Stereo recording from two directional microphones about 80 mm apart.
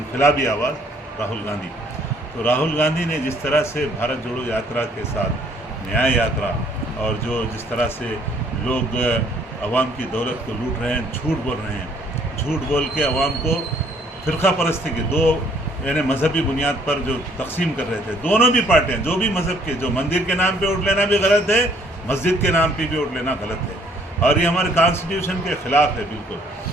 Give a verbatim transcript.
इनकलाबी आवाज़ राहुल गांधी। तो राहुल गांधी ने जिस तरह से भारत जोड़ो यात्रा के साथ न्याय यात्रा और जो जिस तरह से लोग अवाम की दौलत को लूट रहे हैं, झूठ बोल रहे हैं, झूठ बोल के अवाम को फ़िरका परस्ती के दो यानी मजहबी बुनियाद पर जो तकसीम कर रहे थे, दोनों भी पार्टियां जो भी मज़हब के, जो मंदिर के नाम पे वोट लेना भी गलत है, मस्जिद के नाम पे भी वोट लेना गलत है और ये हमारे कॉन्स्टिट्यूशन के ख़िलाफ़ है बिल्कुल।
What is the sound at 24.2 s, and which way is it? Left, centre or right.
A man's voice, left.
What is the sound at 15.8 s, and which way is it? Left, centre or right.
A man's voice, left.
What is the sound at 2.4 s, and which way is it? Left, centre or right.
A man's voice, left.